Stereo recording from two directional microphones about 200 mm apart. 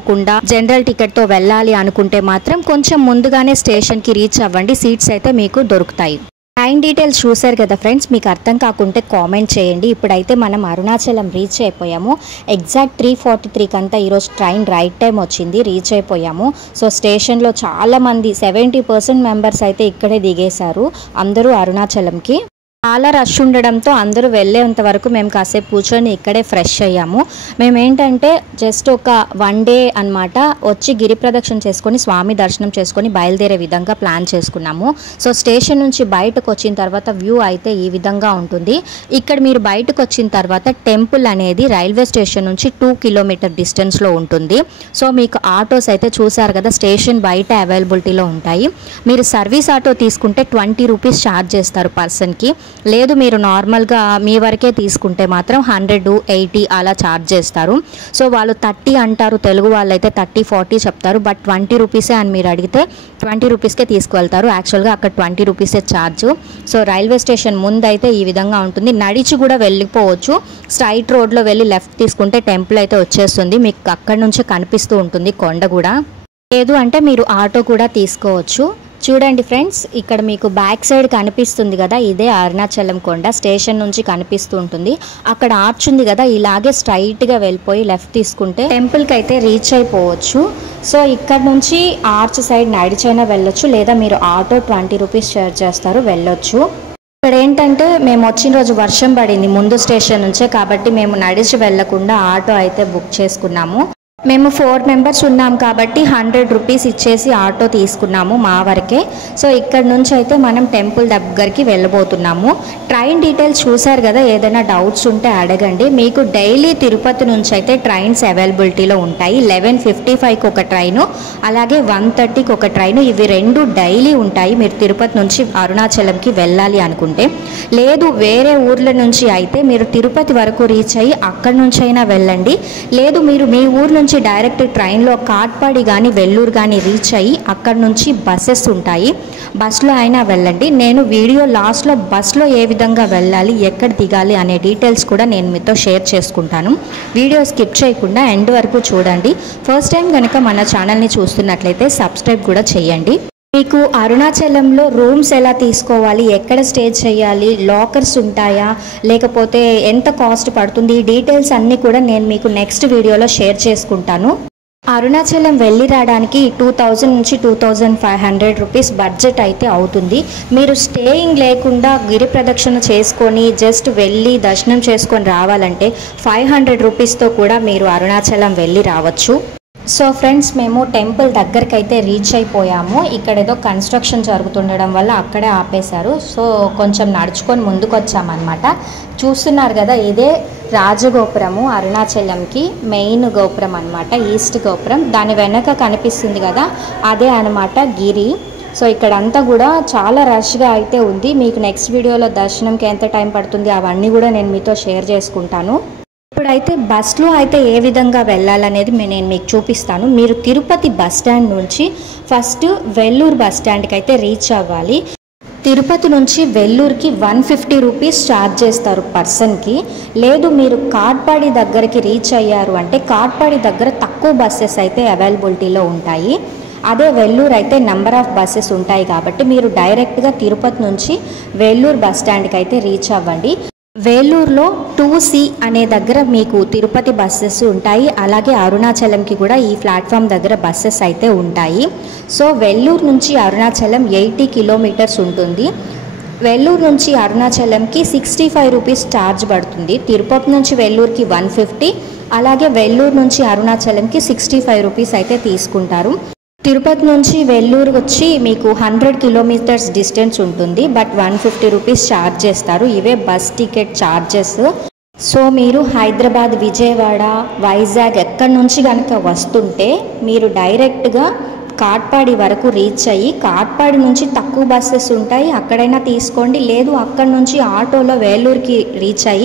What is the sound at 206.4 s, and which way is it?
A woman's voice, 40° right (ahead or behind).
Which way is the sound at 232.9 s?
30° right (ahead or behind).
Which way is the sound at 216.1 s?
40° right (ahead or behind).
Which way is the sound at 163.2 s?
40° right (ahead or behind).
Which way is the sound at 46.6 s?
40° right (ahead or behind).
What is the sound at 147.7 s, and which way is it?
A woman's voice, 45° right (ahead or behind).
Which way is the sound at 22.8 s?
45° right (ahead or behind).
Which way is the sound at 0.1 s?
45° right (ahead or behind).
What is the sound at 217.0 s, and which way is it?
A woman's voice, 30° right (ahead or behind).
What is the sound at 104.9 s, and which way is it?
A woman's voice, 45° right (ahead or behind).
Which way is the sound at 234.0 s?
45° right (ahead or behind).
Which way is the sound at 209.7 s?
40° right (ahead or behind).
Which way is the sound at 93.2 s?
35° right (ahead or behind).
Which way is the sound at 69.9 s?
35° right (ahead or behind).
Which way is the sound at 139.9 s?
45° right (ahead or behind).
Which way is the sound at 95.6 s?
35° right (ahead or behind).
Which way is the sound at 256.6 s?
40° right (ahead or behind).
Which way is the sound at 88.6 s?
45° right (ahead or behind).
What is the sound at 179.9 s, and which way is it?
A woman's voice, 35° right (ahead or behind).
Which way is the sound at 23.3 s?
40° right (ahead or behind).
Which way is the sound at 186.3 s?
25° right (ahead or behind).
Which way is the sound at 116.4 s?
45° right (ahead or behind).